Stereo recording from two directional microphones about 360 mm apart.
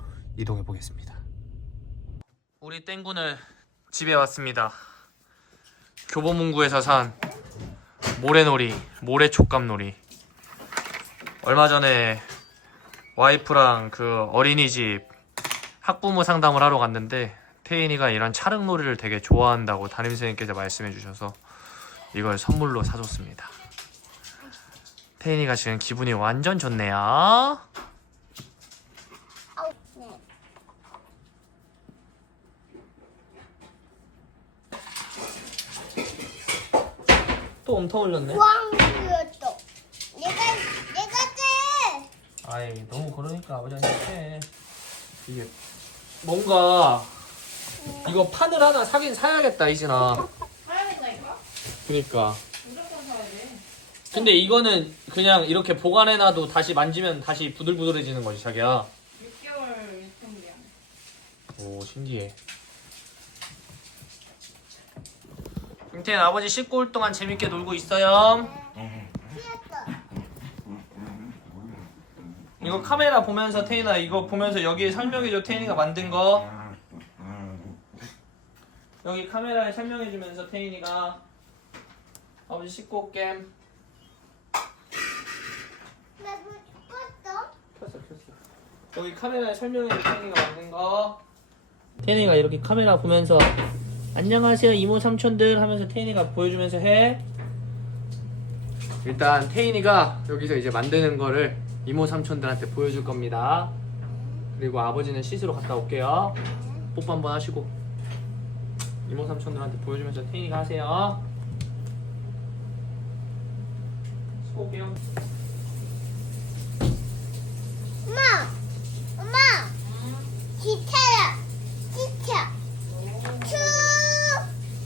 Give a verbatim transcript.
이동해 보겠습니다. 우리 땡구는 집에 왔습니다. 교보문고에서 산 모래놀이, 모래촉감놀이. 얼마 전에 와이프랑 그 어린이집 학부모 상담을 하러 갔는데 태인이가 이런 찰흙놀이를 되게 좋아한다고 담임선생님께서 말씀해 주셔서 이걸 선물로 사줬습니다. 태인이가 지금 기분이 완전 좋네요. 또 엄청 흘렸네. 왕 흘렸어. 내가 내가 돼. 아이 너무 그러니까 아버지한테 해. 이게 뭔가 음. 이거 판을 하나 사긴 사야겠다 이진아. 사야겠다 이거? 그니까. 무조건 사야 돼. 근데 이거는 그냥 이렇게 보관해놔도 다시 만지면 다시 부들부들해지는 거지 자기야. 육 개월 유통기한. 오 신기해. 김태현 아버지 씻고 올 동안 재밌게 놀고 있어요. 이거 카메라 보면서 태인아 이거 보면서 여기 설명해줘. 태인이가 만든 거 여기 카메라에 설명해주면서 태인이가 아버지 씻고 올게. 나 그거 켰어? 켰어 켰어. 여기 카메라에 설명해줘. 태인이가 만든 거. 태인이가 이렇게 카메라 보면서 안녕하세요 이모 삼촌들 하면서 태인이가 보여주면서 해. 일단 태인이가 여기서 이제 만드는 거를 이모 삼촌들한테 보여줄 겁니다. 그리고 아버지는 씻으러 갔다 올게요. 뽀뽀 한번 하시고 이모 삼촌들한테 보여주면서 태인이가 하세요. 씻고 올게요. 엄마! 엄마! 기타야! 기타!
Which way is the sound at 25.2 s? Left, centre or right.
Centre.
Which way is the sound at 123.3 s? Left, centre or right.
Centre.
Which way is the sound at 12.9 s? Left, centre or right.
Centre.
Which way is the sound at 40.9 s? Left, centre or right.
Centre.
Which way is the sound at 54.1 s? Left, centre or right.
Centre.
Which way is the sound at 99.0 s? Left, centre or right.
Centre.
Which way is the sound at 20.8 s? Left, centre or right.
Centre.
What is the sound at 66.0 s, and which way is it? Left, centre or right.
Speech, centre.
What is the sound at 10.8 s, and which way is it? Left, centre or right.
Keys jangling, centre.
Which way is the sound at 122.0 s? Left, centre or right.
Centre.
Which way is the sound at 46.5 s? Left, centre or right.
Centre.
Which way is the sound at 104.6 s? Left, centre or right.
Centre.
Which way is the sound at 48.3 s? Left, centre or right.
Centre.